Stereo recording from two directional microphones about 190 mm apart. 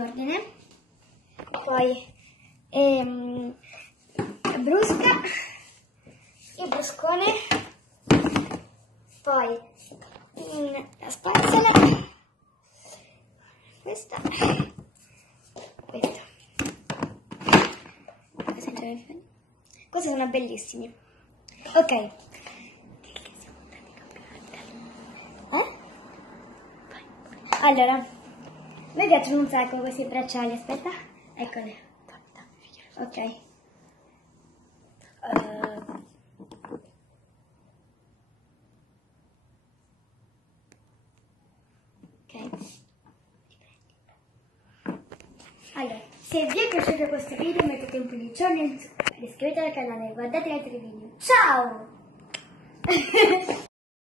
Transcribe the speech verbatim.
ordine. Poi ehm, brusca, il bruscone, poi mh, la spazzola, questa, questa. Queste sono bellissime. Ok. Eh? Allora, a me piacciono un sacco questi bracciali, aspetta, eccole. Ok. Uh. Ok. Allora, se vi è piaciuto questo video mettete un pollicione e iscrivetevi al canale, guardate gli altri video. Ciao!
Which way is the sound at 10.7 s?
35° left (ahead or behind).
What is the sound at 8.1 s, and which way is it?
Thunk, centre (ahead or behind).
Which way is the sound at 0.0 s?
55° left (ahead or behind).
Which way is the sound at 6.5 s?
30° left (ahead or behind).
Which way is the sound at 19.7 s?
45° left (ahead or behind).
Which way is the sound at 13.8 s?
40° left (ahead or behind).